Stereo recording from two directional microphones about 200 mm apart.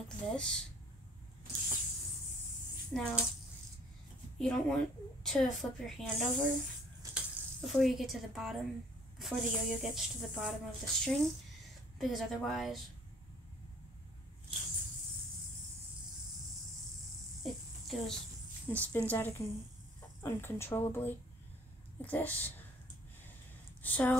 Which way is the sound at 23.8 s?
5° left (ahead or behind).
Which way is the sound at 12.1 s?
Centre (ahead or behind).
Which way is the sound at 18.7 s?
10° left (ahead or behind).